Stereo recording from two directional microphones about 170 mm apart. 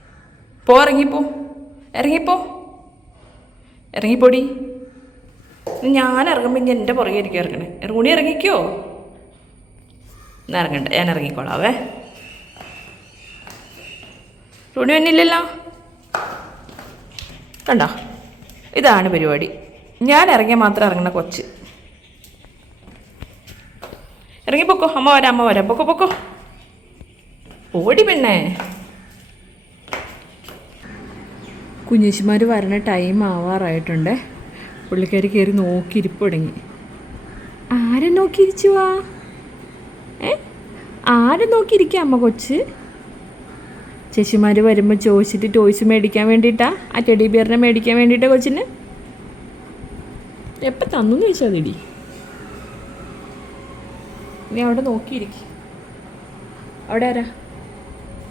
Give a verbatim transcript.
പോ, ഇറങ്ങിപ്പോ, ഇറങ്ങിപ്പോ, ഇറങ്ങിപ്പോടി. ഞാൻ ഇറങ്ങുമ്പോൾ ഇനി എൻ്റെ പുറകെ എനിക്ക് ഇറങ്ങണേ. ഇറങ്ങൂടി, ഇറങ്ങിക്കോ. എന്നാ ഇറങ്ങണ്ട, ഞാൻ ഇറങ്ങിക്കോളാവേ. റുണി വന്നില്ലല്ലോ, കണ്ടോ? ഇതാണ് പരിപാടി. ഞാൻ ഇറങ്ങിയാൽ മാത്രം ഇറങ്ങണ കൊച്ച്. ഇറങ്ങിപ്പോക്കോ, അമ്മ വരാം, അമ്മ വരാം. പൊക്കോ പൊക്കോ, ഓടി പെണ്ണേ. കുഞ്ഞേച്ചിമാർ വരണ ടൈം ആവാറായിട്ടുണ്ട്. പുള്ളിക്കാരി കയറി നോക്കിയിരിപ്പ് തുടങ്ങി. ആരെ നോക്കിയിരിച്ചുവാ? ഏ ആരെ നോക്കിയിരിക്കുക അമ്മ കൊച്ച്? ചേച്ചിമാർ വരുമ്പോൾ ചോദിച്ചിട്ട് ടോയ്സ് മേടിക്കാൻ വേണ്ടിയിട്ടാ, ആ ടെഡി ബിയറിനെ മേടിക്കാൻ വേണ്ടിയിട്ടാ കൊച്ചിന്. എപ്പം തന്നു ചോദിച്ചാൽ മതി. നീ അവിടെ നോക്കിയിരിക്കും. അവിടെ ആരാ?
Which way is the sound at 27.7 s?
15° right (ahead or behind).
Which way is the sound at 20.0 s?
15° right (ahead or behind).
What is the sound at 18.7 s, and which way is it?
A woman's voice, 15° right (ahead or behind).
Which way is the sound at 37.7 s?
10° left (ahead or behind).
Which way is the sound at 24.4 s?
5° right (ahead or behind).